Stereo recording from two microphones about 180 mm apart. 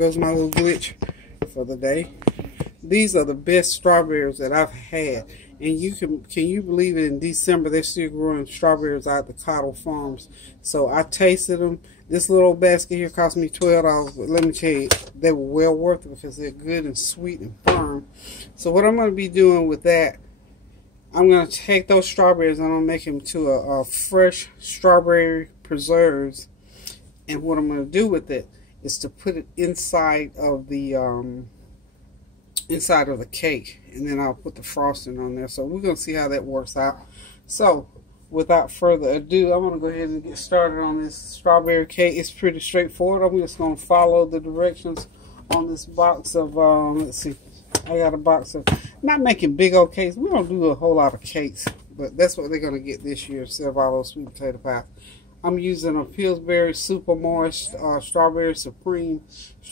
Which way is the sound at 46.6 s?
45° left (ahead or behind).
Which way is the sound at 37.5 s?
45° left (ahead or behind).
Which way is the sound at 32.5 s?
60° left (ahead or behind).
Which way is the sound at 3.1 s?
45° left (ahead or behind).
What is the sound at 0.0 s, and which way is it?
Speech, 45° left (ahead or behind).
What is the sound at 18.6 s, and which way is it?
Speech, 55° left (ahead or behind).